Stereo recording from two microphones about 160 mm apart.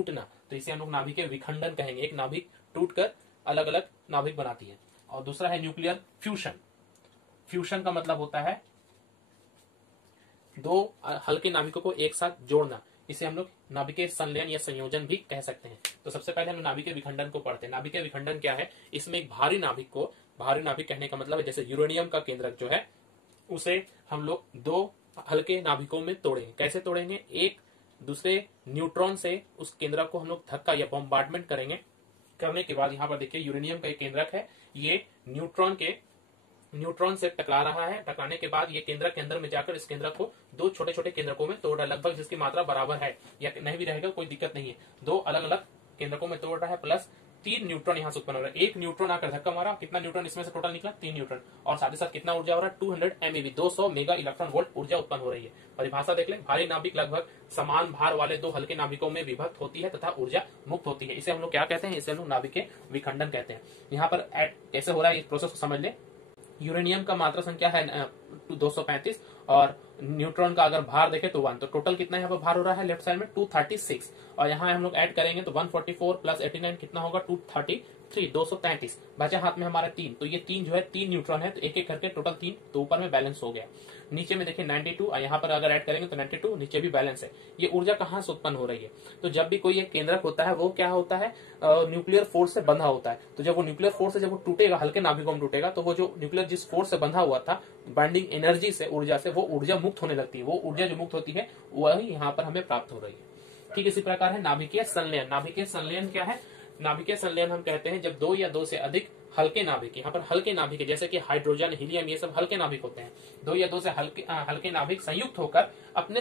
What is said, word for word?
टूटना, तो इसे हम लोग नाभिक के विखंडन कहेंगे। एक नाभिक टूटकर अलग अलग नाभिक बनाती है। और दूसरा है न्यूक्लियर फ्यूशन। फ्यूशन का मतलब होता है दो हल्के नाभिकों को एक साथ जोड़ना, इसे हम लोग नाभिकीय संलयन या संयोजन भी कह सकते हैं। तो सबसे पहले हम नाभिकीय विखंडन को पढ़ते हैं। नाभिकीय विखंडन क्या है? इसमें एक भारी नाभिक को, भारी नाभिक कहने का मतलब है जैसे यूरेनियम का केंद्रक जो है उसे हम लोग दो हल्के नाभिकों में तोड़ेंगे। कैसे तोड़ेंगे? एक दूसरे न्यूट्रॉन से उस केंद्रक को हम लोग धक्का या बॉम्बार्डमेंट करेंगे। करने के बाद यहाँ पर देखिए यूरेनियम का एक केंद्रक है, ये न्यूट्रॉन के न्यूट्रॉन से टकरा रहा है। टकराने के बाद ये केंद्रक के अंदर में जाकर इस केंद्रक को दो छोटे छोटे केंद्रकों में तोड़ रहा है, लगभग जिसकी मात्रा बराबर है या नहीं भी रहेगा कोई दिक्कत नहीं है। दो अलग अलग केंद्रकों में तोड़ रहा है, प्लस तीन न्यूट्रॉन यहाँ से उत्पन्न हो रहा है। एक न्यूट्रॉन आकर धक्का मारा, कितना न्यूट्रॉन इसमें से टोटल निकला? तीन न्यूट्रॉन। और साथ ही साथ कितना ऊर्जा हो रहा है? टू हंड्रेड एमईवी, दो सौ मेगा इलेक्ट्रॉन वोल्ट ऊर्जा उत्पन्न हो रही है। परिभाषा देख लें, भारी नाभिक लगभग समान भार वाले दो हल्के नाभिकों में विभक्त होती है तथा ऊर्जा मुक्त होती है। इसे हम लोग क्या कहते हैं? इसे हम लोग नाभिकीय विखंडन कहते हैं। यहाँ पर कैसे हो रहा है इस प्रोसेस को समझ लें। यूरेनियम का मात्रा संख्या है दो सौ पैंतीस और न्यूट्रॉन का अगर भार देखें तो वन, तो टोटल कितना यहाँ पर भार हो रहा है लेफ्ट साइड में? To thirty six. और यहाँ हम लोग ऐड करेंगे तो one forty four plus eighty nine कितना होगा? टू थर्टी थ्री, दो सौ तैंतीस। बचा हाथ में हमारा तीन, तो ये तीन जो है तीन न्यूट्रॉन है, तो एक एक करके टोटल तीन, तो ऊपर में बैलेंस हो गया। नीचे में देखिए नाइन्टी टू, यहाँ पर अगर ऐड करेंगे तो नाइन्टी टू, नीचे भी बैलेंस है। ये ऊर्जा कहाँ से उत्पन्न हो रही है? तो जब भी कोई एक केंद्रक होता है वो क्या होता है? न्यूक्लियर फोर्स से बंधा होता है। तो जब वो न्यूक्लियर फोर्स से जब वो टूटेगा, हल्के नाभिकों में टूटेगा, तो वो जो न्यूक्लियर जिस फोर्स से बंधा हुआ था बाइंडिंग एनर्जी से, ऊर्जा से, वो ऊर्जा मुक्त होने लगती है। वो ऊर्जा जो मुक्त होती है वही यहाँ पर हमें प्राप्त हो रही है। ठीक इसी प्रकार है नाभिकीय संलयन। नाभिकीय संलयन क्या है? नाभिकीय संलयन हम कहते हैं जब दो या दो से अधिक हल्के नाभिक, यहाँ पर हल्के नाभिक जैसे कि हाइड्रोजन, हीलियम, ये सब हल्के नाभिक होते हैं। दो या दो से हल्के हल्के नाभिक संयुक्त होकर अपने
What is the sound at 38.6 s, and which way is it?
Speech, 15° right (ahead or behind).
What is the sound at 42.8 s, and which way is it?
Speech, 40° right (ahead or behind).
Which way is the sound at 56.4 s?
40° right (ahead or behind).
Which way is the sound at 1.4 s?
35° right (ahead or behind).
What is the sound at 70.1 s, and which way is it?
Speech, 25° left (ahead or behind).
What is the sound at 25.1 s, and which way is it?
Speech, 35° right (ahead or behind).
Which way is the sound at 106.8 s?
40° right (ahead or behind).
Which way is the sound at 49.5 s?
35° right (ahead or behind).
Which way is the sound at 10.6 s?
25° right (ahead or behind).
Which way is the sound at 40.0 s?
40° right (ahead or behind).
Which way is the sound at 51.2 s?
35° right (ahead or behind).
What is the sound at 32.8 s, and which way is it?
Speech, 25° right (ahead or behind).